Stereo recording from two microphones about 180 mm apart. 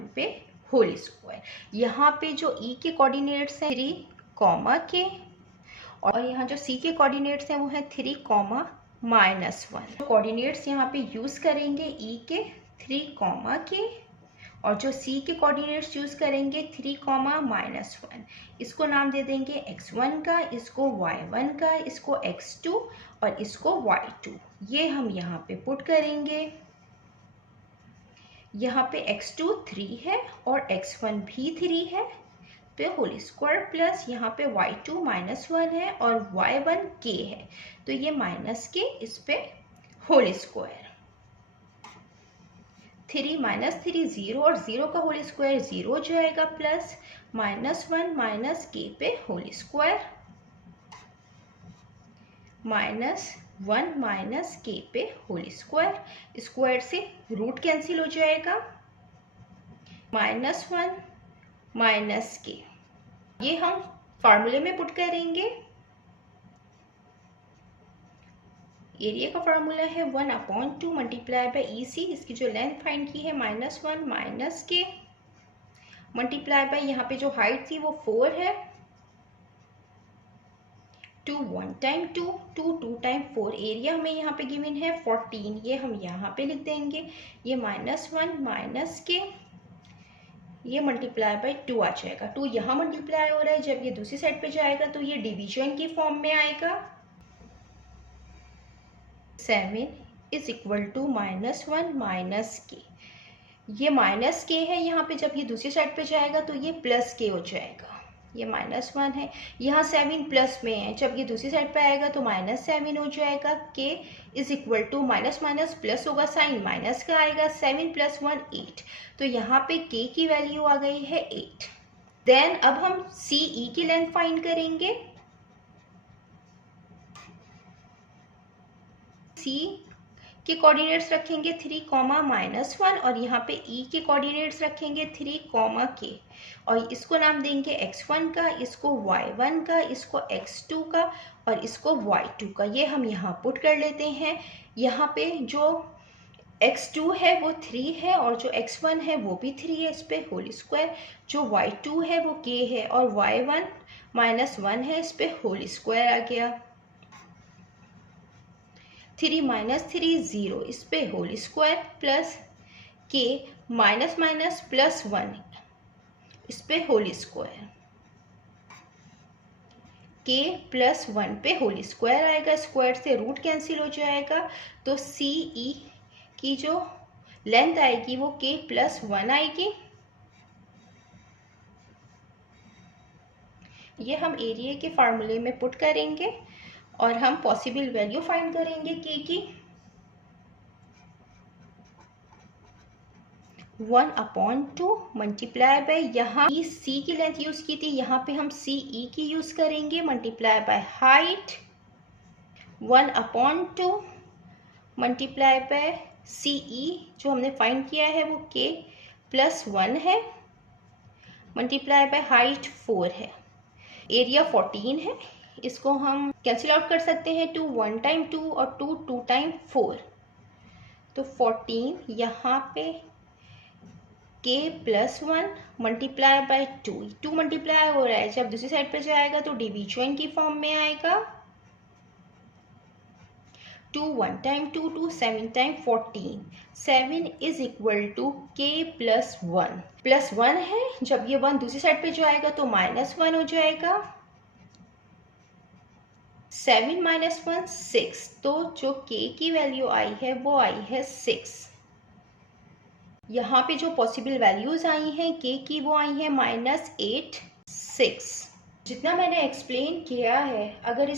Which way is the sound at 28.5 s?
55° right (ahead or behind).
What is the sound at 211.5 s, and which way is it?
A child's voice, 40° right (ahead or behind).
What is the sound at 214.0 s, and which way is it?
A woman's voice, 40° right (ahead or behind).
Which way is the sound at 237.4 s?
35° right (ahead or behind).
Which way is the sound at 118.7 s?
50° right (ahead or behind).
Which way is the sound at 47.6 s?
50° right (ahead or behind).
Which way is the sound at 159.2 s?
45° right (ahead or behind).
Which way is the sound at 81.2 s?
45° right (ahead or behind).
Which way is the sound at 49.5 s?
50° right (ahead or behind).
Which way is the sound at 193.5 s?
45° right (ahead or behind).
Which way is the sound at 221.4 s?
40° right (ahead or behind).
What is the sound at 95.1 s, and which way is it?
A woman's voice, 45° right (ahead or behind).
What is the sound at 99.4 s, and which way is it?
A woman's voice, 50° right (ahead or behind).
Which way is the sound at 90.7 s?
45° right (ahead or behind).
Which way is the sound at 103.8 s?
45° right (ahead or behind).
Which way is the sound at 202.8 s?
40° right (ahead or behind).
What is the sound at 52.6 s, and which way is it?
A woman's voice, 55° right (ahead or behind).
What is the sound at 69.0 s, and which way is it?
A woman's voice, 45° right (ahead or behind).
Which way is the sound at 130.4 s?
50° right (ahead or behind).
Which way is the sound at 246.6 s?
40° right (ahead or behind).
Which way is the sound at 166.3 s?
40° right (ahead or behind).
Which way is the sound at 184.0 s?
40° right (ahead or behind).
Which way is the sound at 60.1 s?
50° right (ahead or behind).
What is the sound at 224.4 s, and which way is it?
A woman's voice, 40° right (ahead or behind).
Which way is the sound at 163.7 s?
40° right (ahead or behind).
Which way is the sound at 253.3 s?
40° right (ahead or behind).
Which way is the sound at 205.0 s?
40° right (ahead or behind).